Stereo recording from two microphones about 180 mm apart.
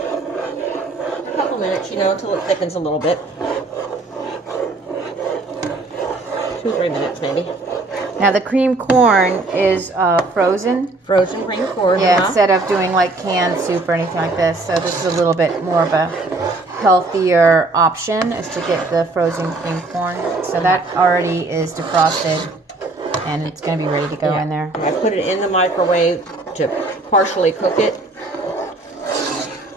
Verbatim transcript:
A couple minutes, you know, until it thickens a little bit. Two, three minutes maybe. Now the cream corn is uh, frozen. Frozen cream corn. Yeah, huh? Instead of doing like canned soup or anything like this. So this is a little bit more of a healthier option, is to get the frozen cream corn. So that already is defrosted, and it's going to be ready to go yeah. in there. I put it in the microwave to partially cook it.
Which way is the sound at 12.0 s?
20° right (ahead or behind).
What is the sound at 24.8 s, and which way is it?
Speech, 40° left (ahead or behind).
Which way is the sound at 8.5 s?
5° right (ahead or behind).